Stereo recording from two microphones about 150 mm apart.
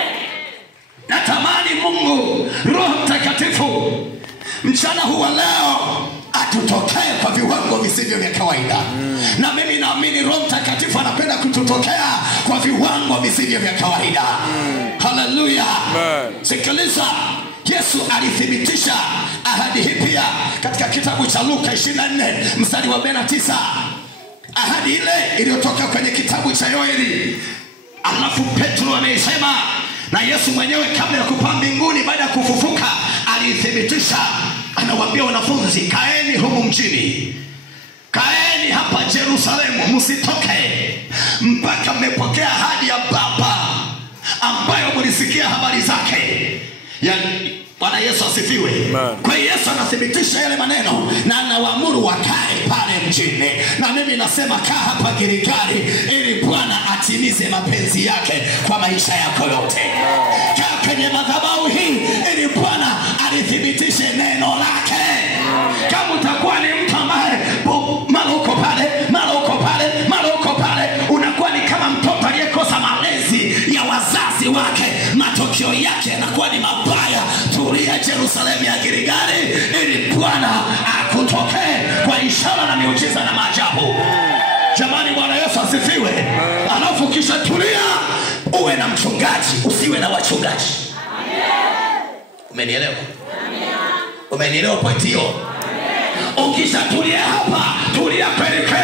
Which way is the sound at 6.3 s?
30° left (ahead or behind).